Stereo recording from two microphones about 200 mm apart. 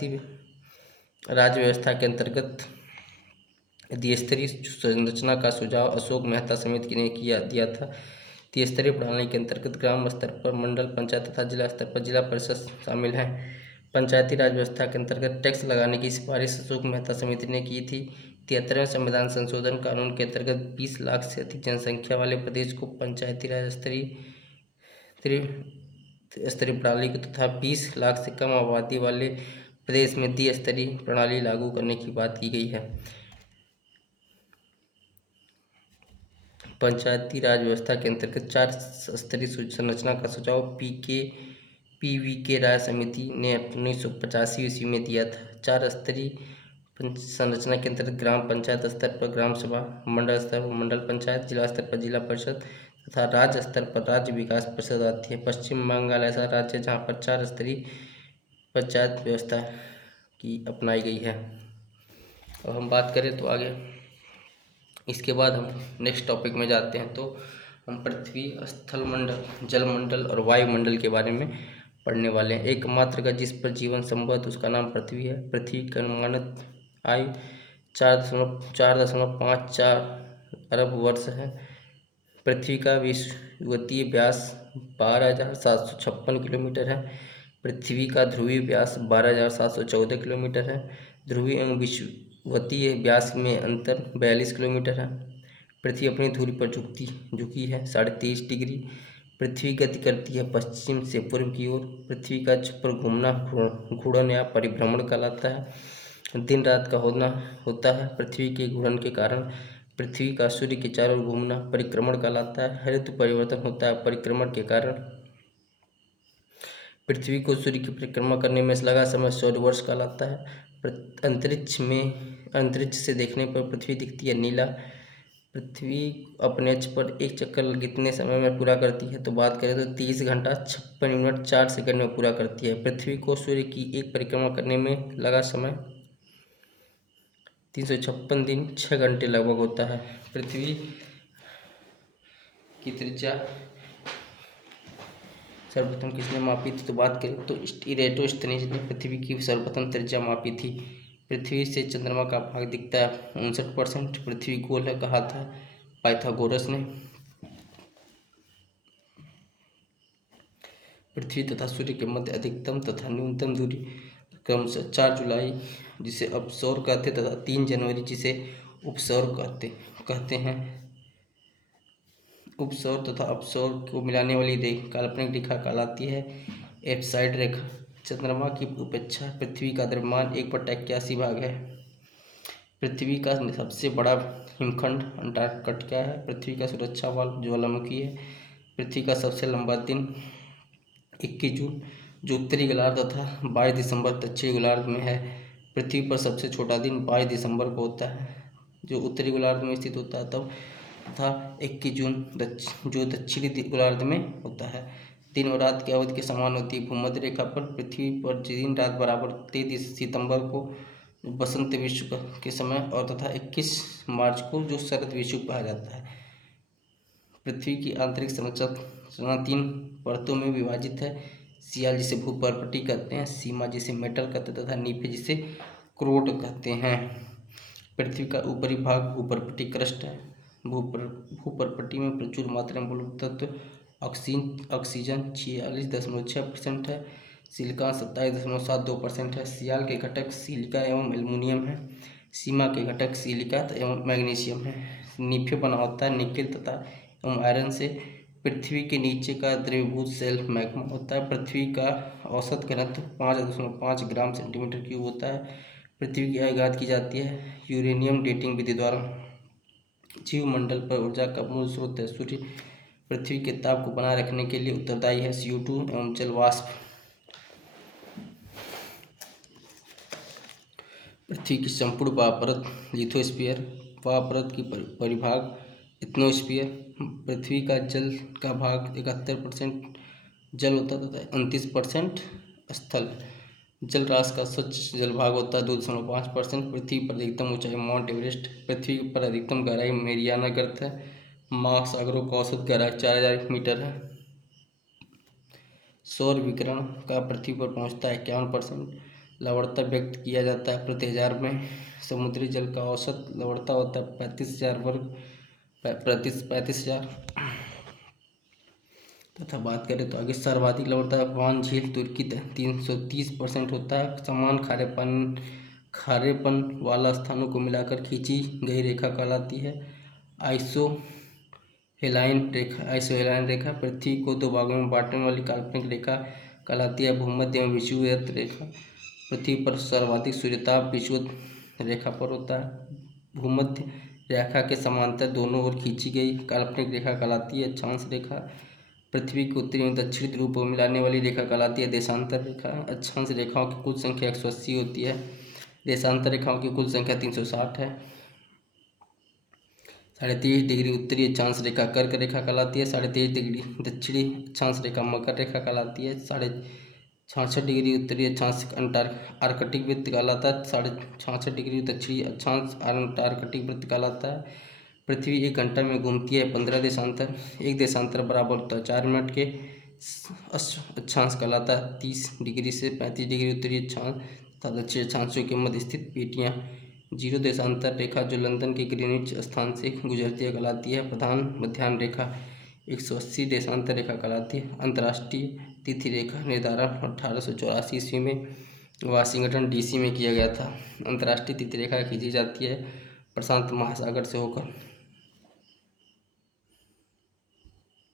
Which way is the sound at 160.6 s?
50° left (ahead or behind).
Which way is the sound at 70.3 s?
60° left (ahead or behind).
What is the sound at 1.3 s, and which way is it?
Speech, 60° left (ahead or behind).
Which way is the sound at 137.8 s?
65° left (ahead or behind).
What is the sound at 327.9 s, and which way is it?
Speech, 55° left (ahead or behind).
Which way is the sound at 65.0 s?
55° left (ahead or behind).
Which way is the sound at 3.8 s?
60° left (ahead or behind).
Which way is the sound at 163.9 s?
50° left (ahead or behind).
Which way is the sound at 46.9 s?
65° left (ahead or behind).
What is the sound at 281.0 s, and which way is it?
A man's voice, 45° left (ahead or behind).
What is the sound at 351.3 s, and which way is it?
Speech, 55° left (ahead or behind).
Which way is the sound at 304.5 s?
50° left (ahead or behind).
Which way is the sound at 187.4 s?
50° left (ahead or behind).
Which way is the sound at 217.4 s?
45° left (ahead or behind).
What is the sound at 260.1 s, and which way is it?
A man's voice, 55° left (ahead or behind).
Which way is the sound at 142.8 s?
50° left (ahead or behind).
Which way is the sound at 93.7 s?
65° left (ahead or behind).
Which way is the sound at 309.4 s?
55° left (ahead or behind).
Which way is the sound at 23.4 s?
60° left (ahead or behind).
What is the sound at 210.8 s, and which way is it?
A man's voice, 45° left (ahead or behind).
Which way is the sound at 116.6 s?
65° left (ahead or behind).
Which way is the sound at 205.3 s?
50° left (ahead or behind).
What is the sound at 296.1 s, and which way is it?
A man's voice, 45° left (ahead or behind).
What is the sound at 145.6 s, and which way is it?
Speech, 60° left (ahead or behind).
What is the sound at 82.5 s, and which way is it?
A man's voice, 65° left (ahead or behind).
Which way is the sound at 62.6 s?
50° left (ahead or behind).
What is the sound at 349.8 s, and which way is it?
Speech, 55° left (ahead or behind).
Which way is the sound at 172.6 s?
50° left (ahead or behind).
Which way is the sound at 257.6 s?
60° left (ahead or behind).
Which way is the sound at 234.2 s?
55° left (ahead or behind).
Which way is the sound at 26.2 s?
60° left (ahead or behind).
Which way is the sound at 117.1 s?
65° left (ahead or behind).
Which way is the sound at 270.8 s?
50° left (ahead or behind).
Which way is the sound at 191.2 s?
50° left (ahead or behind).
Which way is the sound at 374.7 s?
55° left (ahead or behind).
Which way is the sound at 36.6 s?
65° left (ahead or behind).